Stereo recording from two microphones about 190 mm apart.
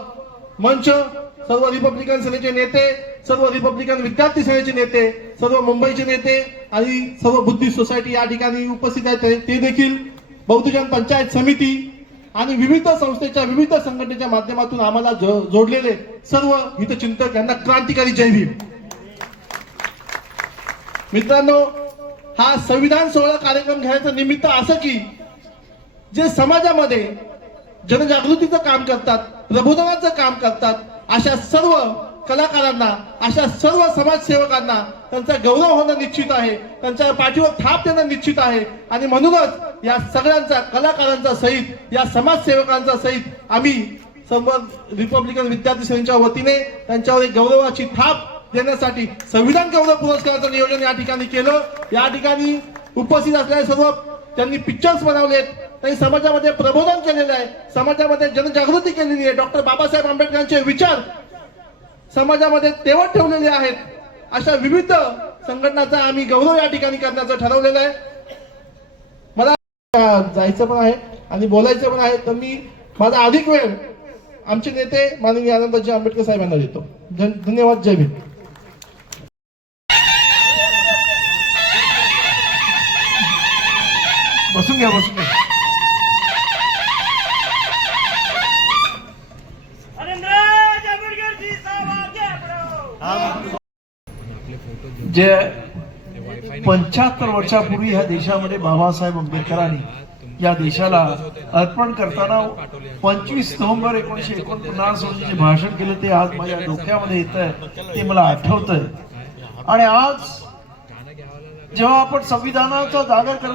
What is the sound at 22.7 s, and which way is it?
A man's voice, 65° left (ahead or behind).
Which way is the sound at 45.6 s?
65° left (ahead or behind).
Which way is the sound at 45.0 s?
65° left (ahead or behind).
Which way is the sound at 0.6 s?
65° left (ahead or behind).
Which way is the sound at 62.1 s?
65° left (ahead or behind).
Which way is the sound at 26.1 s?
65° left (ahead or behind).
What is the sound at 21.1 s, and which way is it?
A man's voice, 65° left (ahead or behind).